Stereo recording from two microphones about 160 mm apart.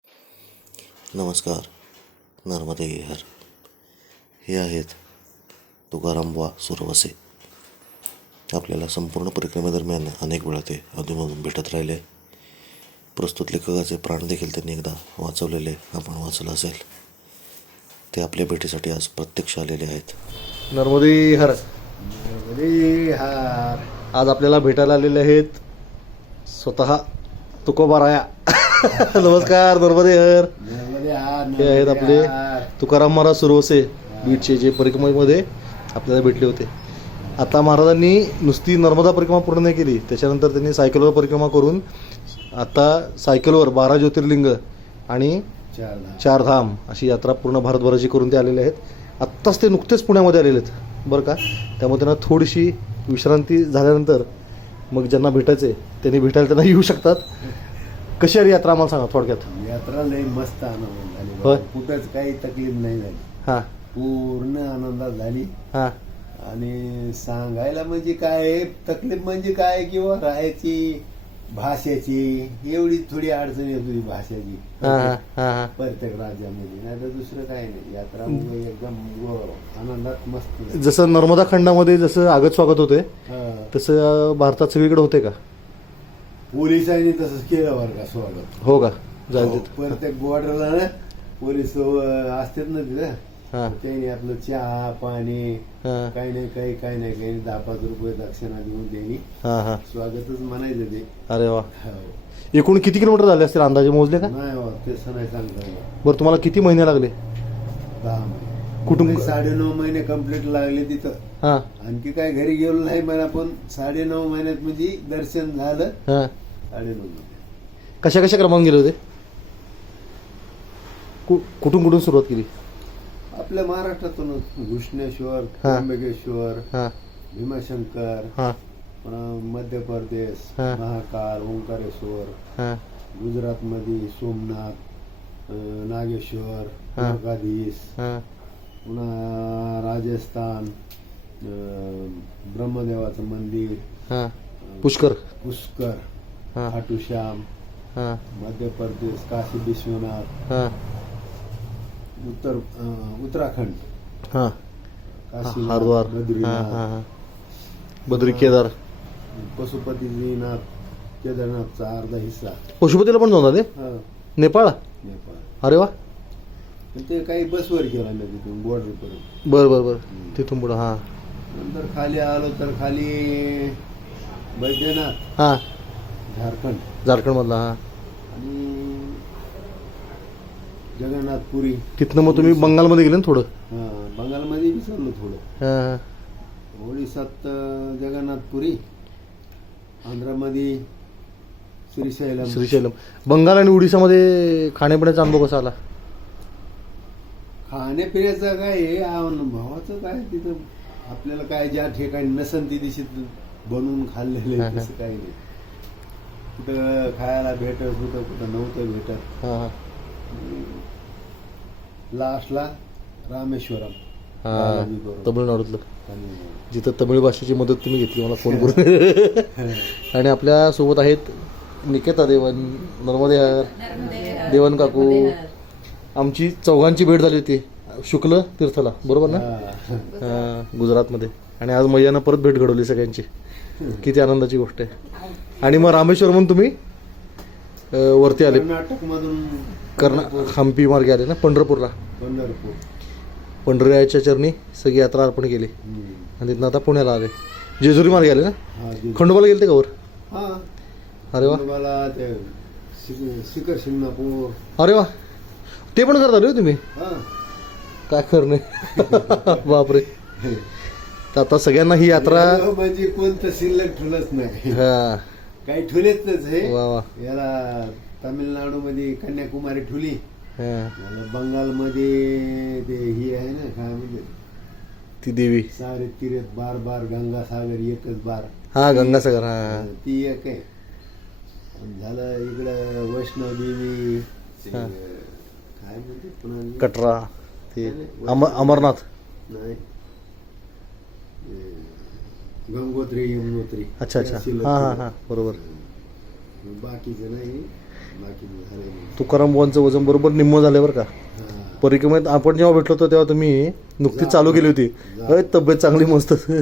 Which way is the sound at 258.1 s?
25° left (ahead or behind).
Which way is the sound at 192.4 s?
10° left (ahead or behind).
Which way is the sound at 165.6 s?
15° left (ahead or behind).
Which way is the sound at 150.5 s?
20° left (ahead or behind).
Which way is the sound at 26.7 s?
20° left (ahead or behind).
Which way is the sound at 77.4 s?
35° right (ahead or behind).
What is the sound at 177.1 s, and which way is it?
A man's voice, 15° left (ahead or behind).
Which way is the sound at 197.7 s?
20° right (ahead or behind).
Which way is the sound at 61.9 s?
20° right (ahead or behind).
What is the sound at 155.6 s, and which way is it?
Speech, 10° left (ahead or behind).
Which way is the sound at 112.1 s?
20° right (ahead or behind).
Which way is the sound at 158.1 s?
10° left (ahead or behind).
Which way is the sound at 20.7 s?
25° left (ahead or behind).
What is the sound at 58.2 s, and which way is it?
A man's voice, 10° left (ahead or behind).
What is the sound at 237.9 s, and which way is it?
A man's voice, 20° left (ahead or behind).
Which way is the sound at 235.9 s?
25° left (ahead or behind).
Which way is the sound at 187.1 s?
30° right (ahead or behind).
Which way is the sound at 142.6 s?
20° right (ahead or behind).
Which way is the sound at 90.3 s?
20° right (ahead or behind).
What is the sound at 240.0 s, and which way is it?
A man's voice, 25° left (ahead or behind).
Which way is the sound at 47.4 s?
25° left (ahead or behind).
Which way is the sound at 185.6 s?
15° left (ahead or behind).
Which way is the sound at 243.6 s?
25° left (ahead or behind).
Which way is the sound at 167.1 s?
20° right (ahead or behind).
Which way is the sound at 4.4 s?
50° right (ahead or behind).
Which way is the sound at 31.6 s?
25° left (ahead or behind).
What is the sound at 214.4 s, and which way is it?
A man's voice, 25° left (ahead or behind).